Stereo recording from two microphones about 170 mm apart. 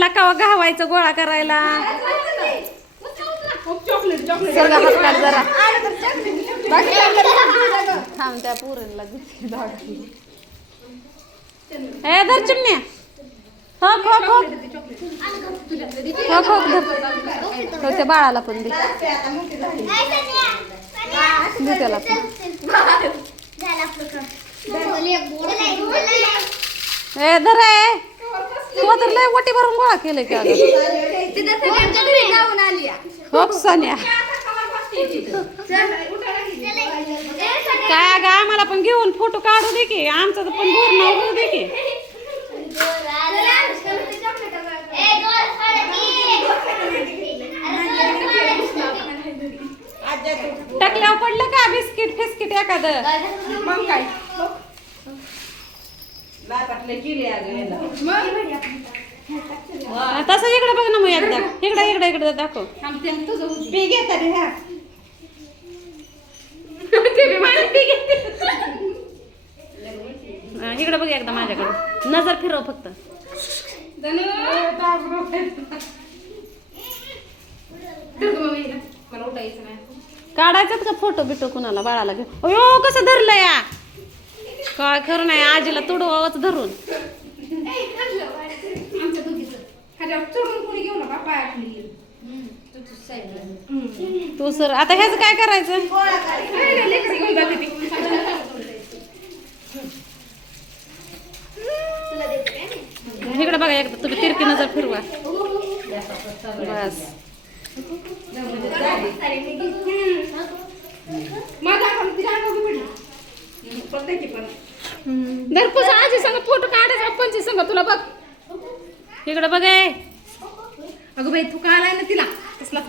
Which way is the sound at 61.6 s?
Centre (ahead or behind).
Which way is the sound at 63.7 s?
35° right (ahead or behind).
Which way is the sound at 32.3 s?
25° left (ahead or behind).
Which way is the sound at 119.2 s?
Centre (ahead or behind).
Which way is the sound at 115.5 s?
55° left (ahead or behind).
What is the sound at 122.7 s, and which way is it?
A woman's voice, 55° right (ahead or behind).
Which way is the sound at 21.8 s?
10° right (ahead or behind).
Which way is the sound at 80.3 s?
15° left (ahead or behind).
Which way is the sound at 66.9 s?
5° left (ahead or behind).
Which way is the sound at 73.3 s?
15° left (ahead or behind).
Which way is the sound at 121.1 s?
60° right (ahead or behind).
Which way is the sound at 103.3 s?
5° left (ahead or behind).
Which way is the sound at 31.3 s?
55° left (ahead or behind).